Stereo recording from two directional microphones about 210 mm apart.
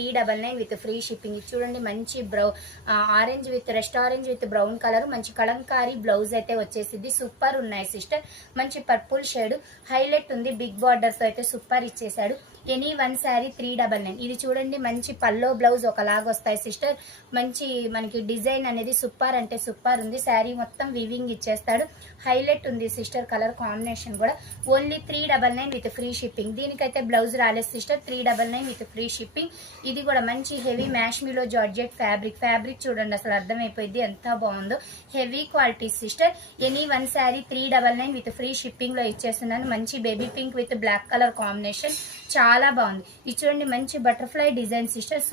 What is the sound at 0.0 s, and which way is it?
A woman's voice, 50° right (ahead or behind).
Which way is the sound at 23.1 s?
50° right (ahead or behind).